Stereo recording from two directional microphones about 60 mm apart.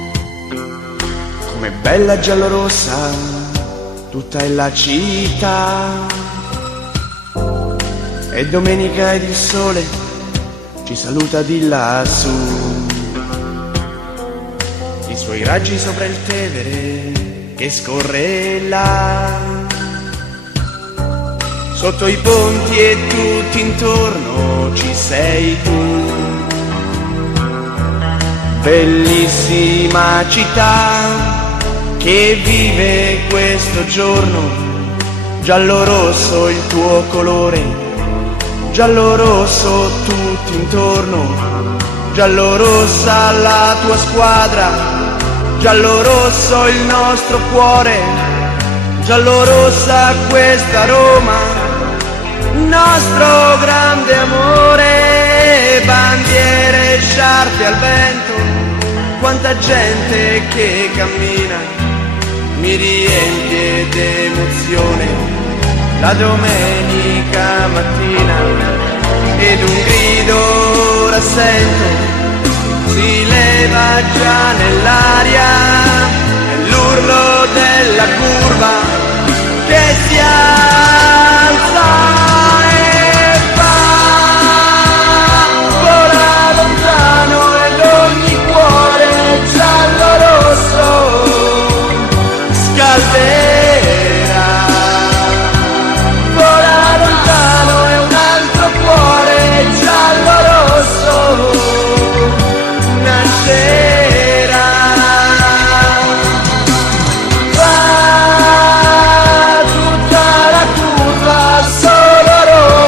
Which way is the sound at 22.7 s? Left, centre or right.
Left.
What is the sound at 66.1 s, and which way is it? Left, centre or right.
Music, left.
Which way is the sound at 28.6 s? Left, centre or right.
Left.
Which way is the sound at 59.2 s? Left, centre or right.
Left.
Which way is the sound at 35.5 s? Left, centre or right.
Left.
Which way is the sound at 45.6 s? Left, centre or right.
Left.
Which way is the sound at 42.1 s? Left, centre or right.
Left.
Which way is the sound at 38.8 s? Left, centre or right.
Left.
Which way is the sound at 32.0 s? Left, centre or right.
Left.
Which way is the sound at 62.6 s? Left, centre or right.
Left.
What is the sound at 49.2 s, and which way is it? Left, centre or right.
Music, left.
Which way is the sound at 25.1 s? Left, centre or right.
Left.